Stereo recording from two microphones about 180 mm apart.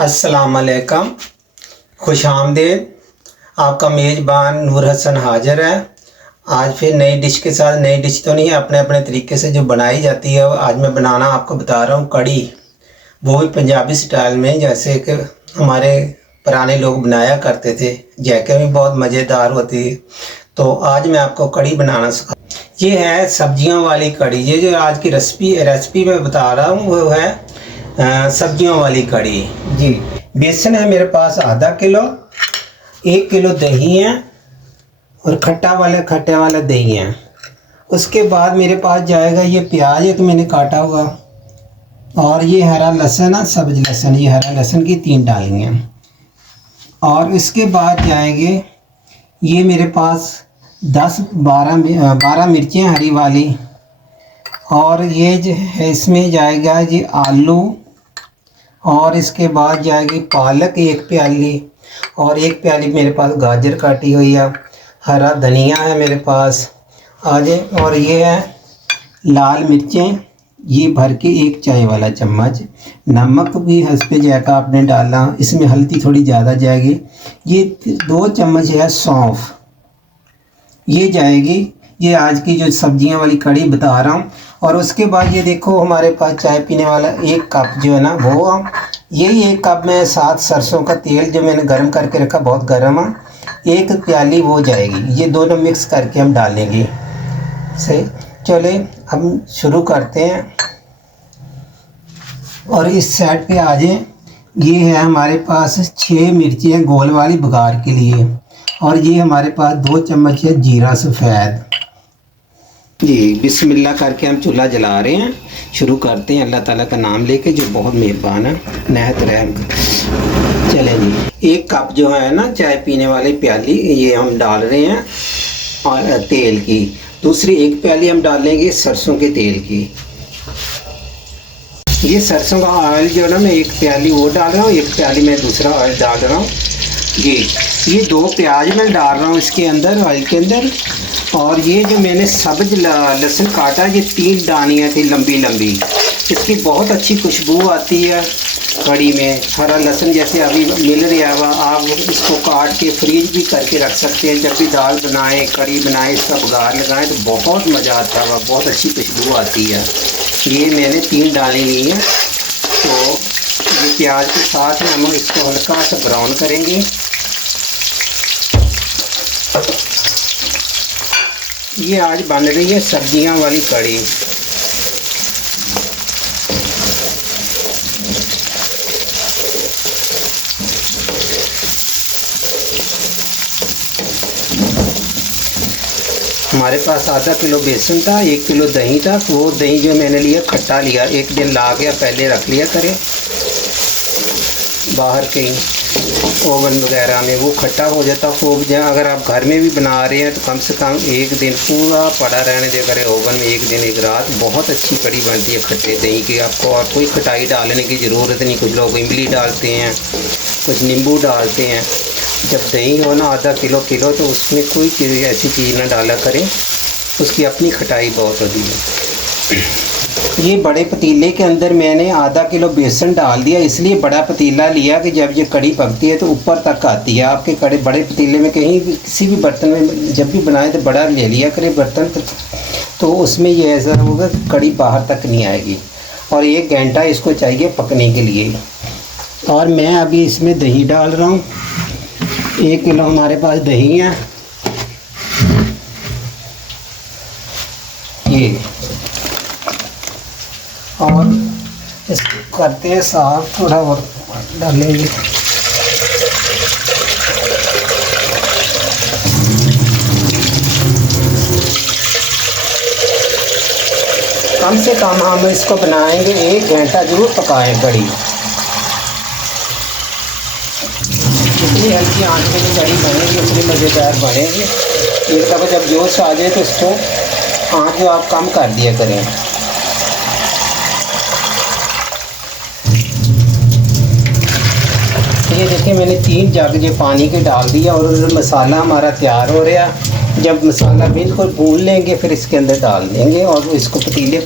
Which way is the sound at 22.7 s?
10° right (ahead or behind).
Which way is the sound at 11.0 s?
Centre (ahead or behind).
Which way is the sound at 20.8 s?
Centre (ahead or behind).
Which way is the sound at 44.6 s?
30° right (ahead or behind).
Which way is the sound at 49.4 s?
40° right (ahead or behind).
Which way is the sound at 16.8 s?
Centre (ahead or behind).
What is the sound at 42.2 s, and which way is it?
Speech, 40° right (ahead or behind).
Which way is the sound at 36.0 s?
40° right (ahead or behind).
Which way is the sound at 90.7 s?
15° right (ahead or behind).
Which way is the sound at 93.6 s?
20° right (ahead or behind).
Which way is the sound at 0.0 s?
Centre (ahead or behind).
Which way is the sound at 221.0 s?
30° left (ahead or behind).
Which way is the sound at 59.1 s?
35° right (ahead or behind).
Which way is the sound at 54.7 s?
35° right (ahead or behind).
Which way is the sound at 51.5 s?
25° right (ahead or behind).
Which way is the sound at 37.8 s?
50° right (ahead or behind).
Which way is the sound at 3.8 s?
Centre (ahead or behind).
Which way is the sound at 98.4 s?
20° right (ahead or behind).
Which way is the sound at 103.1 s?
25° right (ahead or behind).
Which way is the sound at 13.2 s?
Centre (ahead or behind).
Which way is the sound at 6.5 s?
Centre (ahead or behind).